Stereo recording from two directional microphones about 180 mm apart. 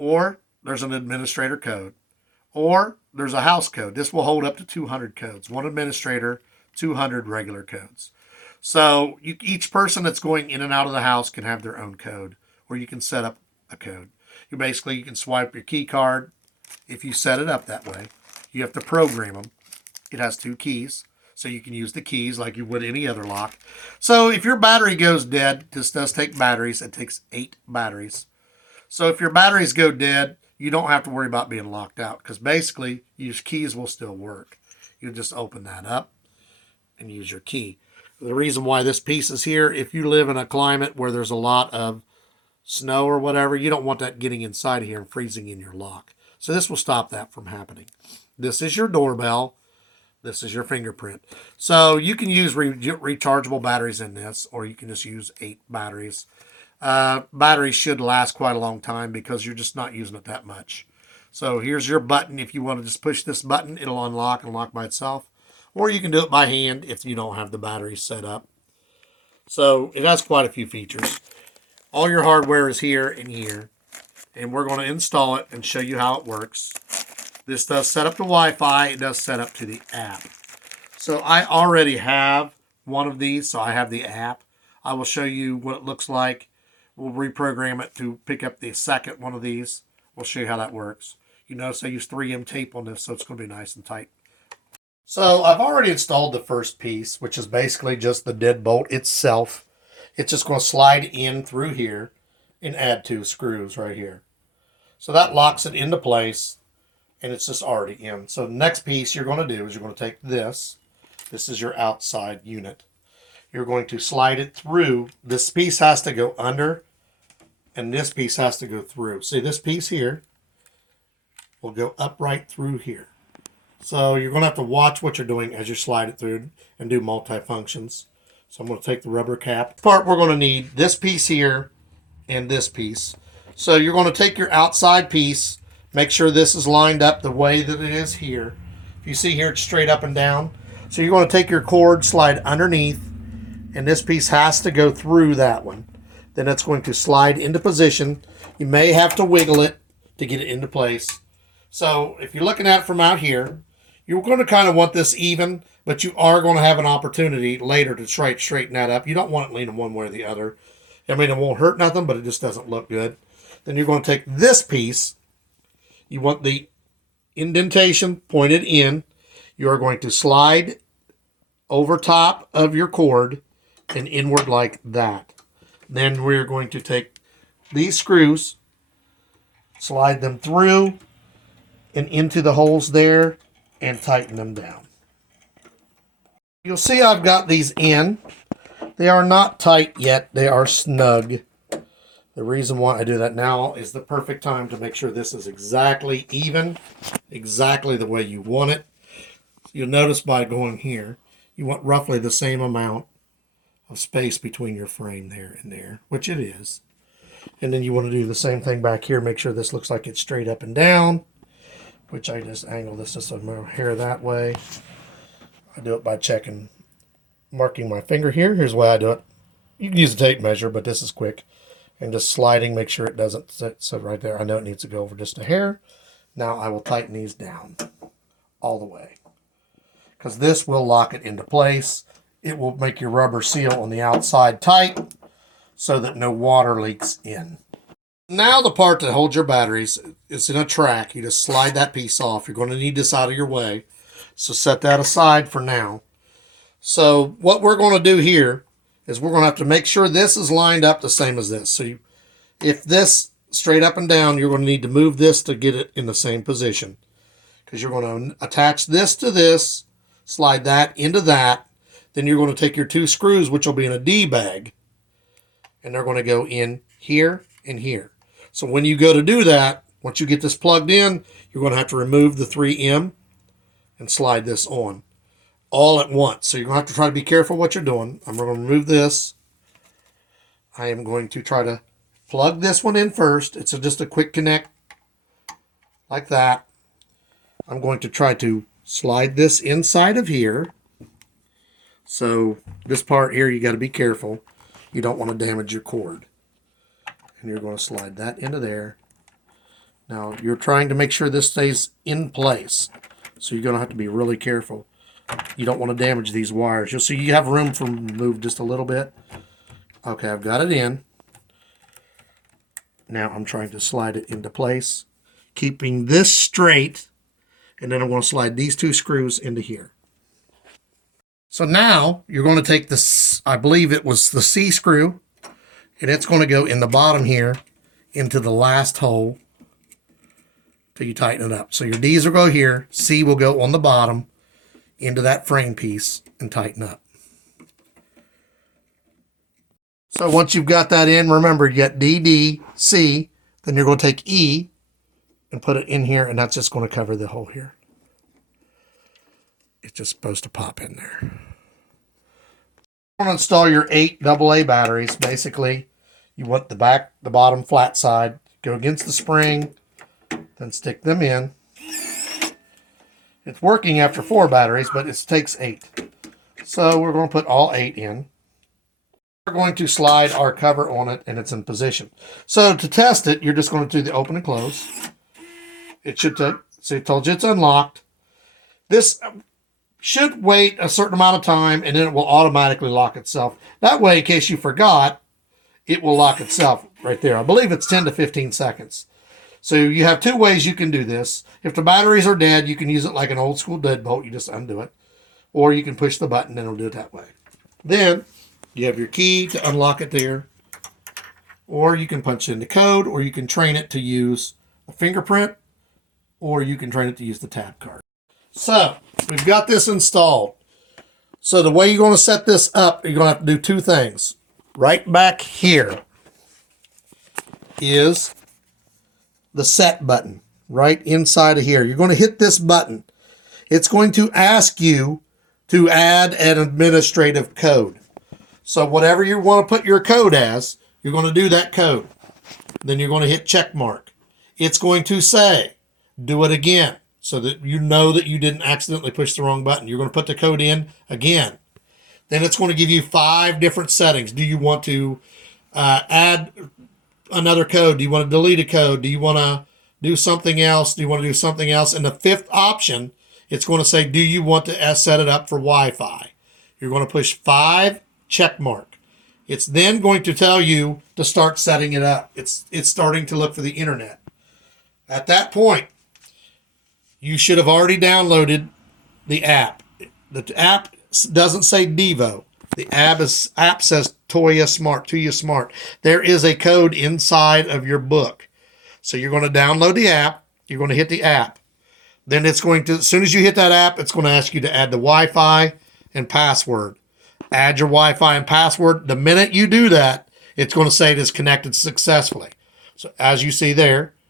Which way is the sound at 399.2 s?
30° right (ahead or behind).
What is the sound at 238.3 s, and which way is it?
Speech, 25° right (ahead or behind).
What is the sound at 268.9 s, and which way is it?
Speech, 30° right (ahead or behind).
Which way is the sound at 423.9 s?
20° right (ahead or behind).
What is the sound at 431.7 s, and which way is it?
Speech, 40° right (ahead or behind).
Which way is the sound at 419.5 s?
20° right (ahead or behind).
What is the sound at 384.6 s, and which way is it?
Speech, 20° right (ahead or behind).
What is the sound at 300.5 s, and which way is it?
Speech, 25° right (ahead or behind).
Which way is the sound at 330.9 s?
90° right.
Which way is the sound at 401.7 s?
35° right (ahead or behind).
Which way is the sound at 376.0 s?
20° right (ahead or behind).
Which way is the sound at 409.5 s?
50° right (ahead or behind).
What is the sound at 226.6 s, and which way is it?
Speech, 25° right (ahead or behind).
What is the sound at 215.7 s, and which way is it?
Speech, 40° right (ahead or behind).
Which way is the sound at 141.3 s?
10° right (ahead or behind).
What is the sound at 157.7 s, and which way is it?
Speech, 40° right (ahead or behind).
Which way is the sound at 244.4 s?
Centre (ahead or behind).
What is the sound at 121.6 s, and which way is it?
Speech, 35° right (ahead or behind).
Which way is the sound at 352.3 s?
90° right.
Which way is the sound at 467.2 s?
50° right (ahead or behind).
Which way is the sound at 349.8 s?
75° right (ahead or behind).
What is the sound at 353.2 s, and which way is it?
Speech, 15° right (ahead or behind).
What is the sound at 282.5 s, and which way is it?
Speech, 15° right (ahead or behind).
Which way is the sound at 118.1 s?
25° right (ahead or behind).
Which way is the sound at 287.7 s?
30° right (ahead or behind).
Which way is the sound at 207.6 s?
45° right (ahead or behind).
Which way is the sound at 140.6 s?
20° right (ahead or behind).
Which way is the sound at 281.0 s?
20° right (ahead or behind).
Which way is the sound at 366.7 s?
15° right (ahead or behind).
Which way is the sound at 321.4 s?
90° right.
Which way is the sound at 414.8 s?
15° right (ahead or behind).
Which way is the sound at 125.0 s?
40° right (ahead or behind).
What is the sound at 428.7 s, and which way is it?
Speech, 20° right (ahead or behind).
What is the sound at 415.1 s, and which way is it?
Speech, centre (ahead or behind).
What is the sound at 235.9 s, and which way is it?
Speech, 15° right (ahead or behind).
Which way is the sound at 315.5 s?
50° right (ahead or behind).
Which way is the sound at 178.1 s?
10° left (ahead or behind).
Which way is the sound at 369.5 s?
25° right (ahead or behind).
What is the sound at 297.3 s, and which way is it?
Speech, 20° right (ahead or behind).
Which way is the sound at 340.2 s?
25° right (ahead or behind).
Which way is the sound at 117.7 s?
10° right (ahead or behind).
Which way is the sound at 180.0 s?
20° right (ahead or behind).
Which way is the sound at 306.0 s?
35° right (ahead or behind).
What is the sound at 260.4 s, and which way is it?
Speech, 20° right (ahead or behind).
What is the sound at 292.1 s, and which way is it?
Speech, 90° right.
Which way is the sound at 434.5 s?
35° right (ahead or behind).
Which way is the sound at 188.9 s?
20° right (ahead or behind).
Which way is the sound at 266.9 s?
30° right (ahead or behind).